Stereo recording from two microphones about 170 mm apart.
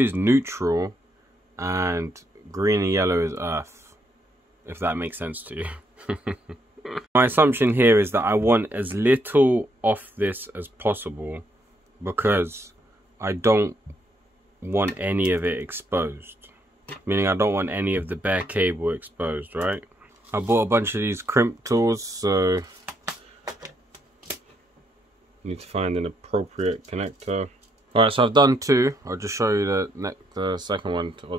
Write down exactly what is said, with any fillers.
is neutral and green and yellow is earth, if that makes sense to you. My assumption here is that I want as little off this as possible because I don't want any of it exposed. Meaning I don't want any of the bare cable exposed, right? I bought a bunch of these crimp tools, so need to find an appropriate connector. Alright, so I've done two. I'll just show you the, the second one.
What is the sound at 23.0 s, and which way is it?
Music, 20° right (ahead or behind).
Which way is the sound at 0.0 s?
15° right (ahead or behind).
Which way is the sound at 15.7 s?
15° right (ahead or behind).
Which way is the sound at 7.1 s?
10° right (ahead or behind).